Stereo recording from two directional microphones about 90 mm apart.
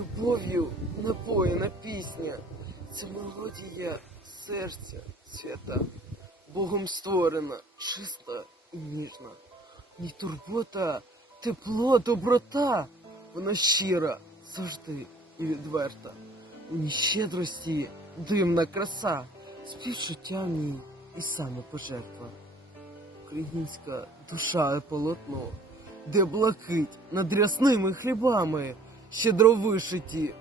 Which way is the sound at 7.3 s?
40° right (ahead or behind).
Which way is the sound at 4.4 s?
45° right (ahead or behind).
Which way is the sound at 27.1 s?
50° right (ahead or behind).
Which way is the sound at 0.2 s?
55° right (ahead or behind).